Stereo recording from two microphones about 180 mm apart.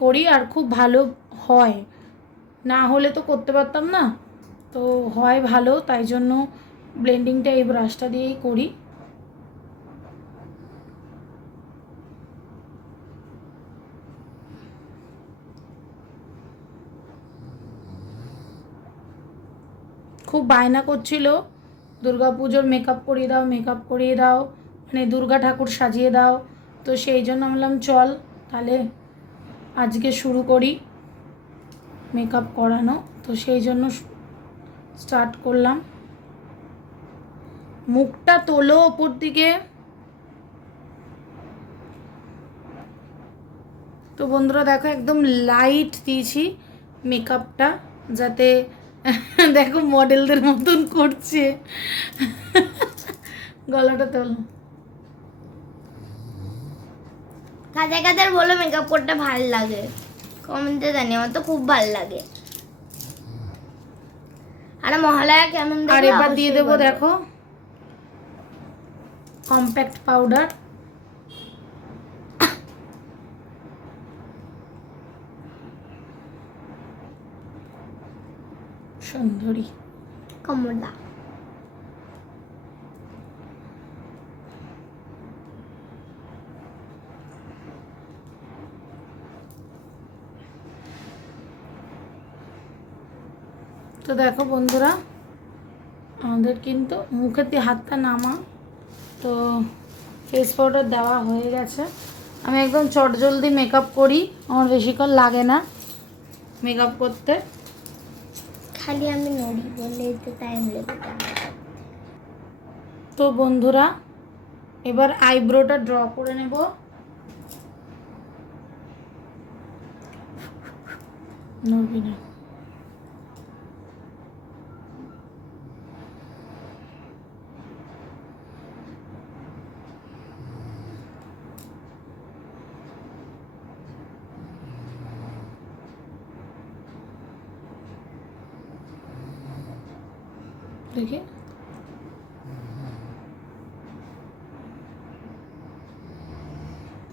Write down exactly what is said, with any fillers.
করি আর খুব ভালো হয়, না হলে তো করতে পারতাম না, তো হয় ভালো, তাই জন্য ব্লেন্ডিংটা এই ব্রাশটা দিয়েই করি। খুব বায়না করছিল দুর্গা পুজোর মেকআপ করিয়ে দাও মেকআপ করিয়ে দাও, মানে দুর্গা ঠাকুর সাজিয়ে দাও, তো সেই জন্য বললাম চল তাহলে আজকে শুরু করি মেকআপ করানো, তো সেই জন্য স্টার্ট করলাম। মুখটা তোলো ওপর দিকে। তো বন্ধুরা দেখো একদম লাইট দিয়েছি মেকআপটা, যাতে দেখো মডেলদের মতন করছে। গলাটা তোলো। কাদের কাদের বলো মেকআপ করতে ভালো লাগে কমেন্টে জানি, আমার তো খুব ভালো লাগে। আর মহালয়া কেমন দেখো। আর এবার দিয়ে দেবো দেখো কম্প্যাক্ট পাউডার। সুন্দরী কমলা। তো দেখো বন্ধুরা আমাদের কিন্তু মুখের দিয়ে হাতটা নামা, তো ফেস পাউডার দেওয়া হয়ে গেছে। আমি একদম চটজলদি মেকআপ করি, আমার বেশিক্ষণ লাগে না মেকআপ করতে, খালি আমি নড়ি বলে টাইম লেগে যায়। তো বন্ধুরা এবার আইব্রোটা ড্র করে নেব। নড়বি না। দেখে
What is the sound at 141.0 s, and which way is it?
A woman's voice, 80° left.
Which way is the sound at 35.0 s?
65° left (ahead or behind).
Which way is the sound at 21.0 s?
70° left (ahead or behind).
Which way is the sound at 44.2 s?
85° left.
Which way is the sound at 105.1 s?
25° left (ahead or behind).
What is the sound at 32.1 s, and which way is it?
A woman's voice, 65° left (ahead or behind).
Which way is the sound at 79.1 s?
75° left (ahead or behind).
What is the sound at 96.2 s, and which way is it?
A woman's voice, 75° left (ahead or behind).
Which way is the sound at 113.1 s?
35° left (ahead or behind).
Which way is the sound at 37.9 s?
70° left (ahead or behind).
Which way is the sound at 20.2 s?
65° left (ahead or behind).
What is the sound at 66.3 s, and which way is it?
A woman's voice, 50° left (ahead or behind).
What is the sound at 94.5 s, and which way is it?
A woman's voice, 65° left (ahead or behind).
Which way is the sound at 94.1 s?
80° left.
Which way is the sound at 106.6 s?
50° left (ahead or behind).